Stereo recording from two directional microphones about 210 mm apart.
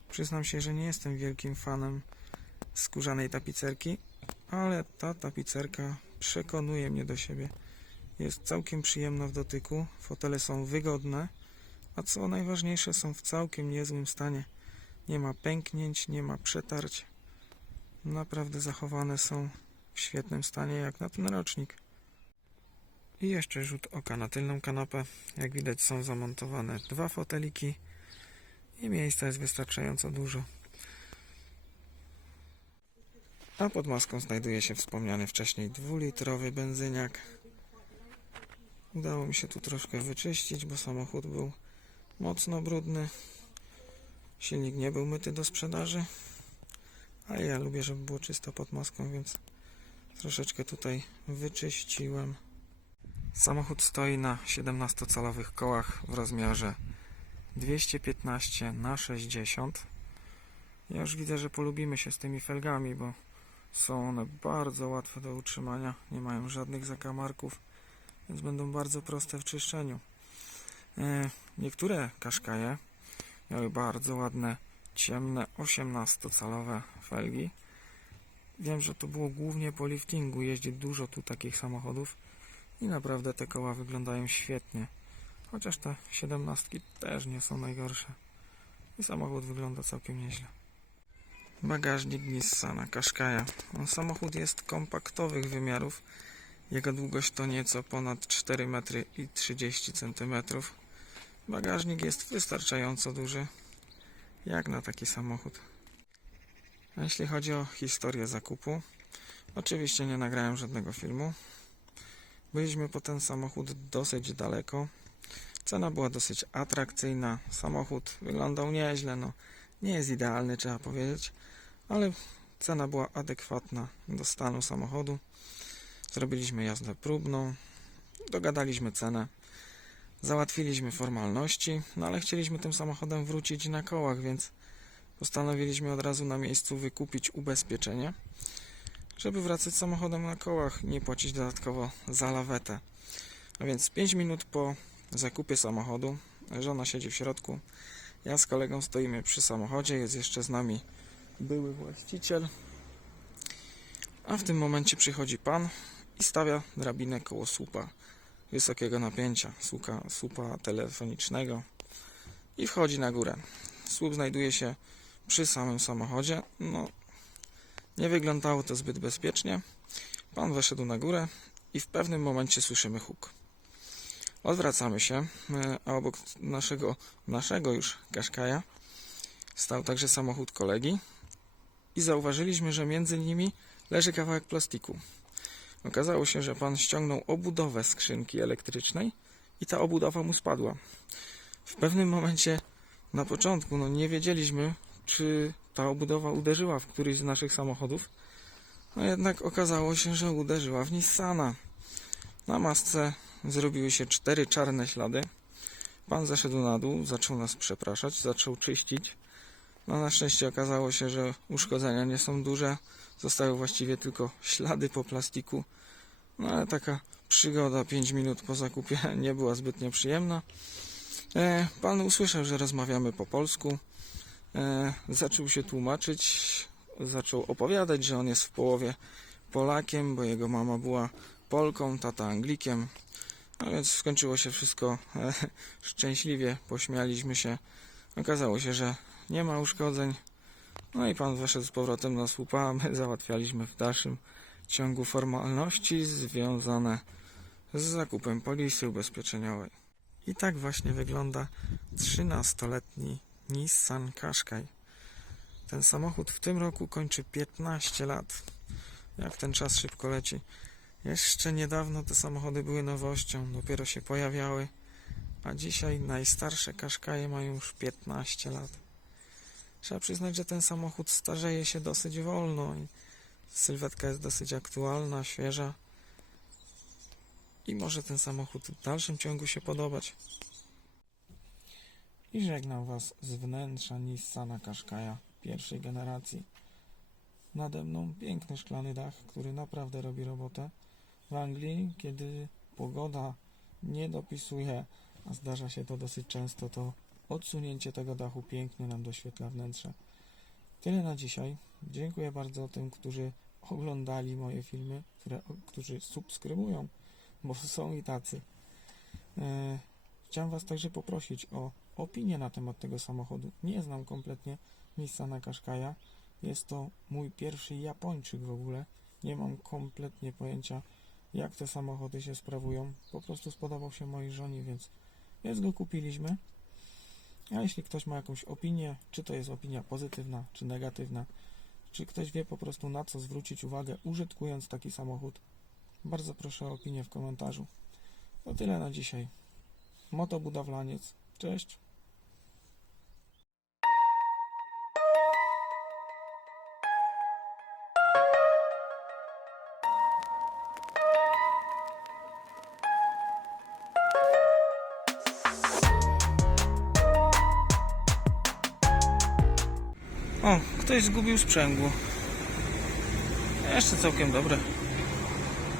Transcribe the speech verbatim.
Przyznam się, że nie jestem wielkim fanem skórzanej tapicerki, ale ta tapicerka przekonuje mnie do siebie. Jest całkiem przyjemna w dotyku, fotele są wygodne, a co najważniejsze, są w całkiem niezłym stanie. Nie ma pęknięć, nie ma przetarć. Naprawdę zachowane są w świetnym stanie jak na ten rocznik. I jeszcze rzut oka na tylną kanapę. Jak widać, są zamontowane dwa foteliki i miejsca jest wystarczająco dużo. A pod maską znajduje się wspomniany wcześniej dwulitrowy benzyniak. Udało mi się tu troszkę wyczyścić, bo samochód był mocno brudny. Silnik nie był myty do sprzedaży, a ja lubię, żeby było czysto pod maską, więc troszeczkę tutaj wyczyściłem. Samochód stoi na siedemnastocalowych kołach w rozmiarze dwieście piętnaście na sześćdziesiąt. Ja już widzę, że polubimy się z tymi felgami, bo są one bardzo łatwe do utrzymania, nie mają żadnych zakamarków, więc będą bardzo proste w czyszczeniu. Niektóre Qashqaie miały bardzo ładne, ciemne, osiemnastocalowe felgi. Wiem, że to było głównie po liftingu, jeździ dużo tu takich samochodów i naprawdę te koła wyglądają świetnie. Chociaż te siedemnastki też nie są najgorsze i samochód wygląda całkiem nieźle. Bagażnik Nissana Qashqaia. Samochód jest kompaktowych wymiarów. Jego długość to nieco ponad cztery metry i trzydzieści centymetrów. Bagażnik jest wystarczająco duży, jak na taki samochód. A jeśli chodzi o historię zakupu, oczywiście nie nagrałem żadnego filmu. Byliśmy po ten samochód dosyć daleko. Cena była dosyć atrakcyjna. Samochód wyglądał nieźle, no nie jest idealny, trzeba powiedzieć, ale cena była adekwatna do stanu samochodu. Zrobiliśmy jazdę próbną, dogadaliśmy cenę, załatwiliśmy formalności, no ale chcieliśmy tym samochodem wrócić na kołach, więc postanowiliśmy od razu na miejscu wykupić ubezpieczenie, żeby wracać samochodem na kołach, nie płacić dodatkowo za lawetę. A więc pięć minut po zakupie samochodu, żona siedzi w środku, ja z kolegą stoimy przy samochodzie, jest jeszcze z nami były właściciel, a w tym momencie przychodzi pan i stawia drabinę koło słupa wysokiego napięcia, słupa, słupa telefonicznego i wchodzi na górę. Słup znajduje się przy samym samochodzie. No, nie wyglądało to zbyt bezpiecznie. Pan weszedł na górę i w pewnym momencie słyszymy huk. Odwracamy się, a obok naszego, naszego już Qashqaia stał także samochód kolegi i zauważyliśmy, że między nimi leży kawałek plastiku. Okazało się, że pan ściągnął obudowę skrzynki elektrycznej i ta obudowa mu spadła. W pewnym momencie na początku no nie wiedzieliśmy, czy ta obudowa uderzyła w któryś z naszych samochodów. No jednak okazało się, że uderzyła w Nissana. Na masce zrobiły się cztery czarne ślady. Pan zeszedł na dół, zaczął nas przepraszać, zaczął czyścić. No na szczęście okazało się, że uszkodzenia nie są duże. Zostały właściwie tylko ślady po plastiku. No ale taka przygoda pięć minut po zakupie nie była zbytnio przyjemna. E, pan usłyszał, że rozmawiamy po polsku. E, zaczął się tłumaczyć, zaczął opowiadać, że on jest w połowie Polakiem, bo jego mama była Polką, tata Anglikiem. No więc skończyło się wszystko e, szczęśliwie, pośmialiśmy się. Okazało się, że nie ma uszkodzeń. No i pan weszedł z powrotem na słupa, a my załatwialiśmy w dalszym ciągu formalności związane z zakupem polisy ubezpieczeniowej. I tak właśnie wygląda trzynastoletni Nissan Qashqai. Ten samochód w tym roku kończy piętnaście lat. Jak ten czas szybko leci. Jeszcze niedawno te samochody były nowością, dopiero się pojawiały, a dzisiaj najstarsze Qashqaie mają już piętnaście lat. Trzeba przyznać, że ten samochód starzeje się dosyć wolno i sylwetka jest dosyć aktualna, świeża i może ten samochód w dalszym ciągu się podobać. I żegnam Was z wnętrza Nissana Qashqaia pierwszej generacji. Nade mną piękny szklany dach, który naprawdę robi robotę. W Anglii, kiedy pogoda nie dopisuje, a zdarza się to dosyć często, to odsunięcie tego dachu pięknie nam doświetla wnętrze. Tyle na dzisiaj. Dziękuję bardzo tym, którzy oglądali moje filmy, które, którzy subskrybują, bo są i tacy. E, chciałem Was także poprosić o opinię na temat tego samochodu. Nie znam kompletnie Nissana Qashqaia. Jest to mój pierwszy Japończyk w ogóle. Nie mam kompletnie pojęcia, jak te samochody się sprawują. Po prostu spodobał się mojej żonie, więc, więc go kupiliśmy. A jeśli ktoś ma jakąś opinię, czy to jest opinia pozytywna, czy negatywna, czy ktoś wie po prostu na co zwrócić uwagę użytkując taki samochód, bardzo proszę o opinię w komentarzu. To tyle na dzisiaj. Motobudowlaniec. Cześć! O, ktoś zgubił sprzęgło. Jeszcze całkiem dobre.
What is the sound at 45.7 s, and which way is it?
Speech, centre (ahead or behind).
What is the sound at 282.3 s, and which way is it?
Speech, 5° right (ahead or behind).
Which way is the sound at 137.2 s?
Centre (ahead or behind).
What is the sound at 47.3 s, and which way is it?
Speech, 5° left (ahead or behind).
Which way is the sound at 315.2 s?
5° right (ahead or behind).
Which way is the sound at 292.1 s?
10° left (ahead or behind).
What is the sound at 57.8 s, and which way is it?
Speech, 5° left (ahead or behind).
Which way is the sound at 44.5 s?
Centre (ahead or behind).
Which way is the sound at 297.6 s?
5° right (ahead or behind).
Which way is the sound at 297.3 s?
5° left (ahead or behind).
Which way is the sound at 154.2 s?
Centre (ahead or behind).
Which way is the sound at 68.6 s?
Centre (ahead or behind).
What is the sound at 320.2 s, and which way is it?
Speech, centre (ahead or behind).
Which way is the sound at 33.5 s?
10° left (ahead or behind).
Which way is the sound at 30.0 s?
5° left (ahead or behind).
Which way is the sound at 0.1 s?
Centre (ahead or behind).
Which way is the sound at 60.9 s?
Centre (ahead or behind).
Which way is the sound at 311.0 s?
Centre (ahead or behind).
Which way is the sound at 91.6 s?
Centre (ahead or behind).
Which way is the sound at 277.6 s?
Centre (ahead or behind).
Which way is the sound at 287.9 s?
Centre (ahead or behind).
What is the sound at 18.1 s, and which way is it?
Speech, centre (ahead or behind).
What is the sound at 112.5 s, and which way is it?
Speech, centre (ahead or behind).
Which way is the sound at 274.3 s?
Centre (ahead or behind).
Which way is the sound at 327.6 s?
Centre (ahead or behind).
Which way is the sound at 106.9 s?
Centre (ahead or behind).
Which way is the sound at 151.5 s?
10° right (ahead or behind).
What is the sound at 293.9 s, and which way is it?
Speech, centre (ahead or behind).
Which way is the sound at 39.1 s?
5° left (ahead or behind).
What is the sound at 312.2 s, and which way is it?
Speech, centre (ahead or behind).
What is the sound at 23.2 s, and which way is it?
Speech, centre (ahead or behind).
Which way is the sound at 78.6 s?
5° left (ahead or behind).